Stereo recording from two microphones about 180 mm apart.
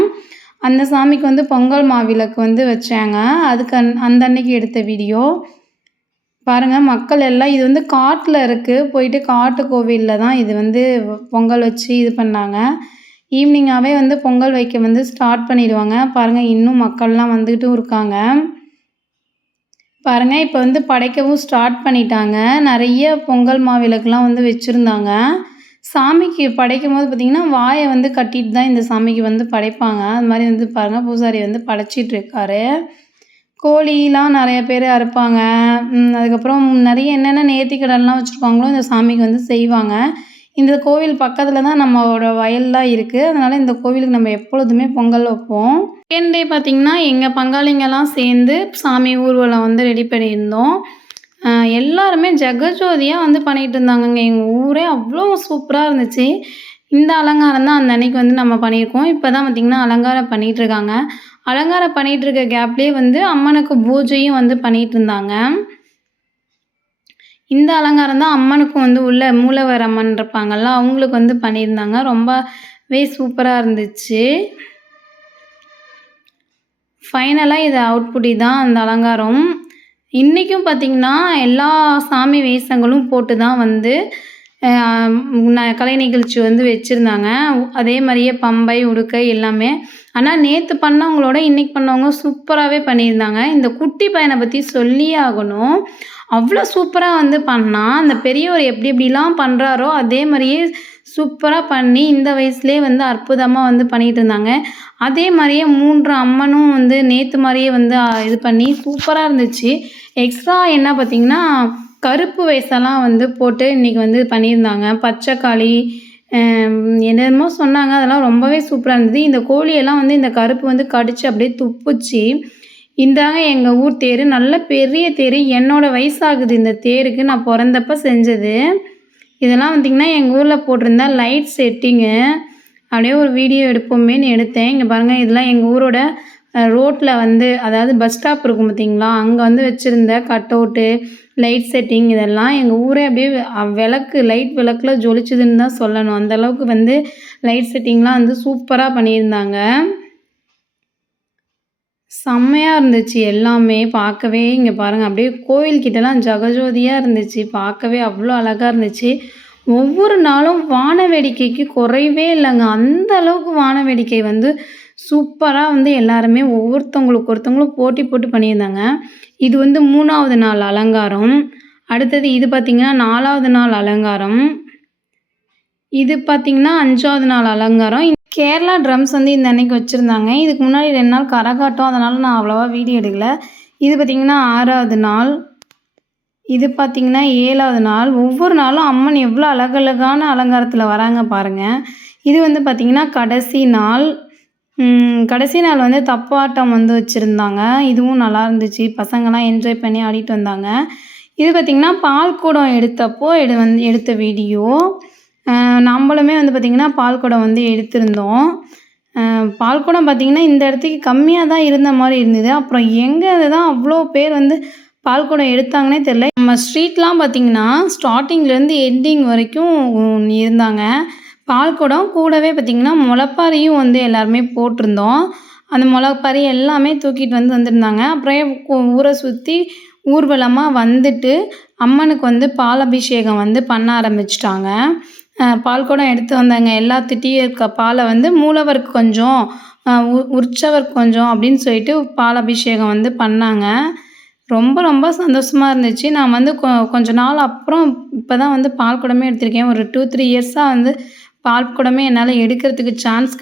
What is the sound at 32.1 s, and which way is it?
Speech, 45° left (ahead or behind).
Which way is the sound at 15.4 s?
45° left (ahead or behind).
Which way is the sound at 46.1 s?
Centre (ahead or behind).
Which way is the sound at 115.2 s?
5° left (ahead or behind).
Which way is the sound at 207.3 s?
5° right (ahead or behind).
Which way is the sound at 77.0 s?
Centre (ahead or behind).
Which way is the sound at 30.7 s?
45° left (ahead or behind).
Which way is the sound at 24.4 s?
50° left (ahead or behind).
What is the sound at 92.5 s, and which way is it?
A woman's voice, 5° left (ahead or behind).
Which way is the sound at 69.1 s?
5° left (ahead or behind).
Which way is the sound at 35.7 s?
Centre (ahead or behind).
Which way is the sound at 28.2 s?
45° left (ahead or behind).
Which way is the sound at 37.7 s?
45° left (ahead or behind).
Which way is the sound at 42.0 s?
45° left (ahead or behind).